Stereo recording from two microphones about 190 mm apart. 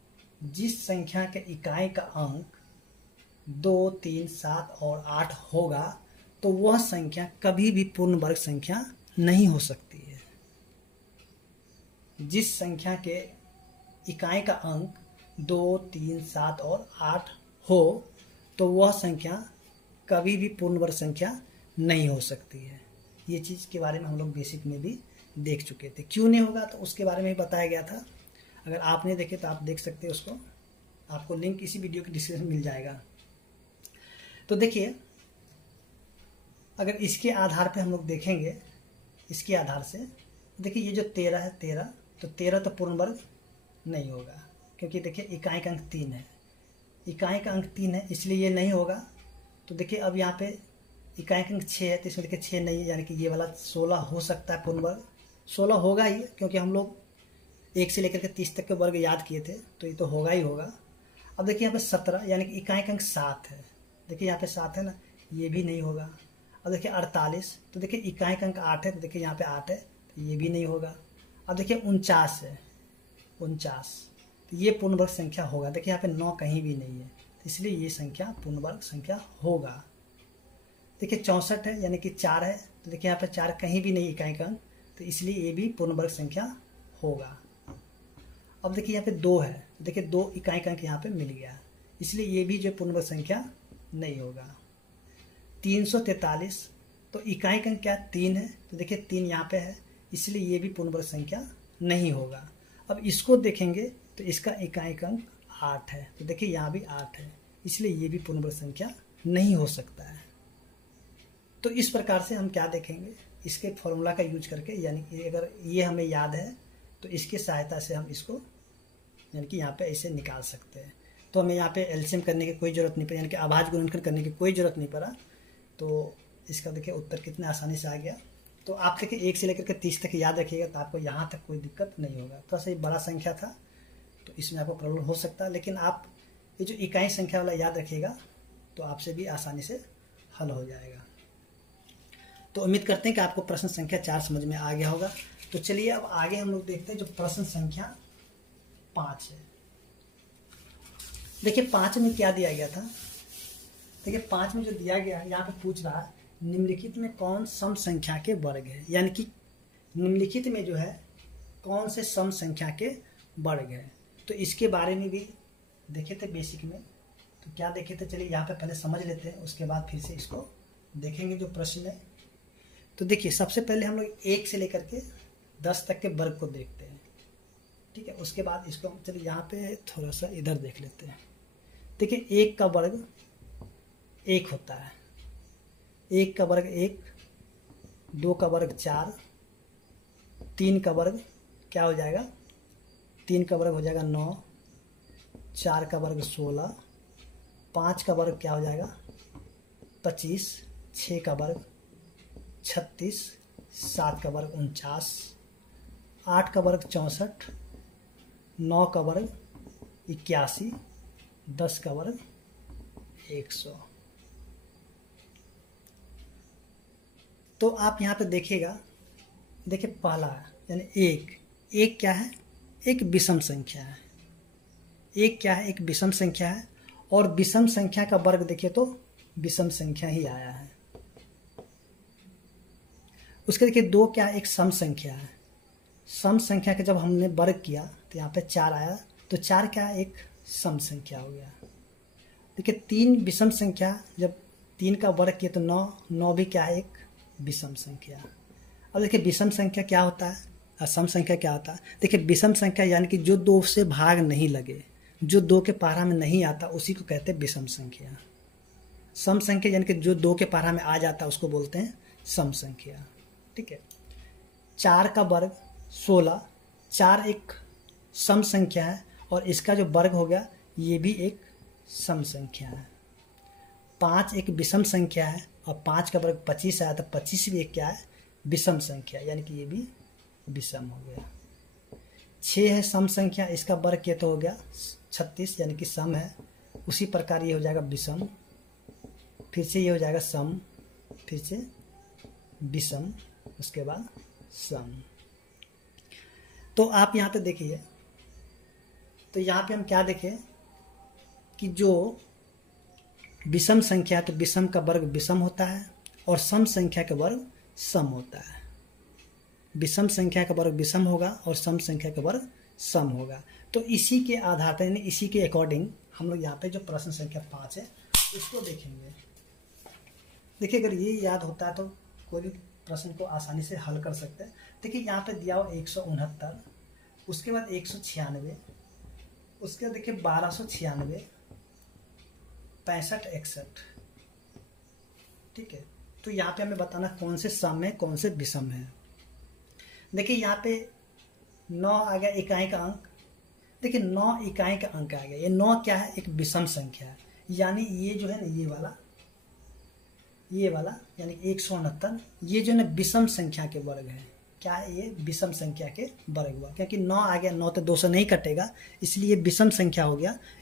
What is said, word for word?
जिस संख्या के इकाई का अंक दो, तीन, सात और आठ होगा तो वह संख्या कभी भी पूर्ण वर्ग संख्या नहीं हो सकती है। जिस संख्या के इकाई का अंक दो, तीन, सात और आठ हो तो वह संख्या कभी भी पूर्ण वर्ग संख्या नहीं हो सकती है। ये चीज़ के बारे में हम लोग बेसिक में भी देख चुके थे। क्यों नहीं होगा तो उसके बारे में बताया गया था। अगर आपने देखे तो आप देख सकते हैं उसको, आपको लिंक इसी वीडियो के डिस्क्रिप्शन में मिल जाएगा। तो देखिए, अगर इसके आधार पे हम लोग देखेंगे, इसके आधार से देखिए ये जो तेरह है, तेरह तो तेरह तो पूर्ण वर्ग नहीं होगा, क्योंकि देखिए इकाई का अंक तीन है, इकाई का अंक तीन है इसलिए ये नहीं होगा। तो देखिए अब यहाँ पे इकाई का अंक छः है तो इसमें देखिए छः नहीं है, यानी कि ये वाला सोलह हो सकता है पूर्ण वर्ग, सोलह होगा ही, क्योंकि हम लोग एक से लेकर के तीस तक के वर्ग याद किए थे तो ये तो होगा ही होगा। अब देखिए यहाँ पे सत्रह यानी कि इकाई का अंक सात है, देखिए यहाँ पे सात है ना, ये भी नहीं होगा। अब देखिए अड़तालीस तो देखिए इकाई का अंक आठ है तो देखिए यहाँ पे आठ है तो ये भी नहीं होगा। अब देखिए उनचास है, उनचास तो ये पूर्ण वर्ग संख्या होगा। देखिए यहाँ पे नौ कहीं भी नहीं है तो इसलिए ये संख्या पूर्ण वर्ग संख्या होगा। देखिए चौंसठ है यानी कि चार है तो देखिए यहाँ पे चार कहीं भी नहीं इकाई का अंक तो इसलिए ये भी पूर्ण वर्ग संख्या होगा। अब देखिए यहाँ पे दो है तो देखिए दो इकाई का अंक यहाँ पे मिल गया, इसलिए ये भी जो पूर्ण वर्ग संख्या नहीं होगा। तीन सौ तैंतालीस तो इकाई का अंक क्या तीन है तो देखिए तीन यहाँ पे है, इसलिए ये भी पूर्ण वर्ग संख्या नहीं होगा। अब इसको देखेंगे तो इसका इकाई का अंक आठ है तो देखिए यहाँ भी आठ है, इसलिए ये भी पूर्ण वर्ग संख्या नहीं हो सकता है। तो इस प्रकार से हम क्या देखेंगे, इसके फॉर्मूला का यूज करके, यानी कि अगर ये हमें याद है तो इसकी सहायता से हम इसको यानी कि यहाँ पे ऐसे निकाल सकते हैं। तो हमें यहाँ पे एलसीएम करने की कोई ज़रूरत नहीं पड़ी, यानी कि अभाज्य गुणनखंड करने की कोई ज़रूरत नहीं पड़ा। तो इसका देखिए उत्तर कितने आसानी से आ गया। तो आप देखिए एक से लेकर के तीस तक याद रखिएगा तो आपको यहाँ तक कोई दिक्कत नहीं होगा। थोड़ा सा बड़ा संख्या था तो इसमें आपको प्रॉब्लम हो सकता है, लेकिन आप ये जो इकाई संख्या वाला याद रखिएगा तो आपसे भी आसानी से हल हो जाएगा। तो उम्मीद करते हैं कि आपको प्रश्न संख्या चार समझ में आ गया होगा। तो चलिए अब आगे हम लोग देखते हैं जो प्रश्न संख्या पाँच है। देखिए पाँच में क्या दिया गया था, देखिए पाँच में जो दिया गया है यहाँ पे पूछ रहा है निम्नलिखित में कौन सम संख्या के वर्ग है, यानी कि निम्नलिखित में जो है कौन से सम संख्या के वर्ग है। तो इसके बारे में भी देखे थे बेसिक में, तो क्या देखे थे चलिए यहाँ पे पहले समझ लेते हैं, उसके बाद फिर से इसको देखेंगे जो प्रश्न है। तो देखिए सबसे पहले हम लोग एक से लेकर के दस तक के वर्ग को देखते हैं, ठीक है। उसके बाद इसको हम चलिए यहाँ पे थोड़ा सा इधर देख लेते हैं। देखिए एक का वर्ग एक होता है, एक का वर्ग एक, दो का वर्ग चार, तीन का वर्ग क्या हो जाएगा, तीन का वर्ग हो जाएगा नौ, चार का वर्ग सोलह, पाँच का वर्ग क्या हो जाएगा पच्चीस, छः का वर्ग छत्तीस, सात का वर्ग उनचास, आठ का वर्ग चौंसठ, नौ का वर्ग इक्यासी, दस का वर्ग एक सौ। तो आप यहाँ पे देखिएगा, देखिए पहला यानी एक, एक क्या है, एक विषम संख्या है, एक क्या है, एक विषम संख्या है, और विषम संख्या का वर्ग देखिए तो विषम संख्या ही आया है। उसके देखिए दो क्या है, एक सम संख्या है, सम संख्या का जब हमने वर्ग किया तो यहाँ पे चार आया, तो चार क्या है, एक सम संख्या हो गया। देखिए तीन विषम संख्या, जब तीन का वर्ग किया तो नौ, नौ भी क्या है, एक विषम संख्या। अब देखिए विषम संख्या क्या होता है, सम संख्या क्या होता है। देखिए विषम संख्या यानी कि जो दो से भाग नहीं लगे, जो दो के पहाड़ा में नहीं आता उसी को कहते हैं विषम संख्या। सम संख्या यानी कि जो दो के पहाड़ा में आ जाता उसको बोलते हैं सम संख्या। ठीक है, चार का वर्ग सोलह, चार एक सम संख्या है और इसका जो वर्ग हो गया ये भी एक सम संख्या है। पाँच एक विषम संख्या है और पाँच का वर्ग पच्चीस आया, तो पच्चीस भी एक क्या है, विषम संख्या, यानी कि ये भी विषम हो गया। छः है सम संख्या, इसका वर्ग किया तो हो गया छत्तीस, यानी कि सम है। उसी प्रकार ये हो जाएगा विषम, फिर से ये हो जाएगा सम, फिर से विषम, उसके बाद सम। तो आप यहाँ पे देखिए, तो यहाँ पे हम क्या देखें कि जो विषम संख्या, तो विषम का वर्ग विषम होता है और सम संख्या का वर्ग सम होता है। विषम संख्या का वर्ग विषम होगा और सम संख्या का वर्ग सम होगा। तो इसी के आधार पर, यानी इसी के अकॉर्डिंग हम लोग यहाँ पे जो प्रश्न संख्या पाँच है इसको देखेंगे। देखिए अगर ये याद होता है तो कोई भी प्रश्न को आसानी से हल कर सकते हैं। देखिए यहाँ पे दिया हो एक सौ उनहत्तर, उसके बाद एक सौ छियानवे, उसके बाद देखिए बारह सौ छियानवे, पैंसठ इकसठ। ठीक है, तो यहाँ पे हमें बताना कौन से सम है कौन से विषम है। देखिए यहाँ पे नौ आ गया इकाई का अंक, देखिए नौ इकाई का अंक आ गया। ये नौ क्या है, एक विषम संख्या है, यानी ये जो है ना ये वाला ये वाला यानी एक सौ उनहत्तर, ये जो है ना विषम संख्या के वर्ग है। क्या है, ये विषम संख्या के वर्ग हुआ, क्योंकि नौ आ गया, नौ तो दो सौ नहीं कटेगा, इसलिए विषम संख्या हो गया।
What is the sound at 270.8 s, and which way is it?
Speech, 55° left (ahead or behind).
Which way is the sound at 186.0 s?
60° left (ahead or behind).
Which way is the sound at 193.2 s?
55° left (ahead or behind).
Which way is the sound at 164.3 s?
55° left (ahead or behind).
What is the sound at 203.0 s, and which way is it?
Speech, 55° left (ahead or behind).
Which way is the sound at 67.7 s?
60° left (ahead or behind).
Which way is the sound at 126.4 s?
60° left (ahead or behind).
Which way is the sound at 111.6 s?
60° left (ahead or behind).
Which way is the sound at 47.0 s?
55° left (ahead or behind).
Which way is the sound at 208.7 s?
55° left (ahead or behind).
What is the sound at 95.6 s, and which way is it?
Speech, 60° left (ahead or behind).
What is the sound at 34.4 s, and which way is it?
Speech, 60° left (ahead or behind).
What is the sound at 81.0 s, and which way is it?
Speech, 60° left (ahead or behind).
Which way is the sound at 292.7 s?
55° left (ahead or behind).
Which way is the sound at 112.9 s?
60° left (ahead or behind).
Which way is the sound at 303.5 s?
55° left (ahead or behind).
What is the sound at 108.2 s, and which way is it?
Speech, 60° left (ahead or behind).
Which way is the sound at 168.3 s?
60° left (ahead or behind).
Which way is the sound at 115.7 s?
60° left (ahead or behind).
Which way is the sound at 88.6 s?
60° left (ahead or behind).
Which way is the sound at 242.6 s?
55° left (ahead or behind).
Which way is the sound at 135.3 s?
60° left (ahead or behind).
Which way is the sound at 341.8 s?
60° left (ahead or behind).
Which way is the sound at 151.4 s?
55° left (ahead or behind).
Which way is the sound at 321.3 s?
65° left (ahead or behind).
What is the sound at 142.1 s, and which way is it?
Speech, 40° left (ahead or behind).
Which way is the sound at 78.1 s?
60° left (ahead or behind).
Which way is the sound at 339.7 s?
60° left (ahead or behind).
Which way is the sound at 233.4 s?
55° left (ahead or behind).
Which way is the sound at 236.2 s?
55° left (ahead or behind).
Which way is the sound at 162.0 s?
60° left (ahead or behind).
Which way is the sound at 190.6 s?
55° left (ahead or behind).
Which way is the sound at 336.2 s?
60° left (ahead or behind).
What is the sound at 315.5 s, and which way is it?
Speech, 60° left (ahead or behind).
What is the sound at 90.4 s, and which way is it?
Speech, 60° left (ahead or behind).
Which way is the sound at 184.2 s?
55° left (ahead or behind).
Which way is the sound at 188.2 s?
55° left (ahead or behind).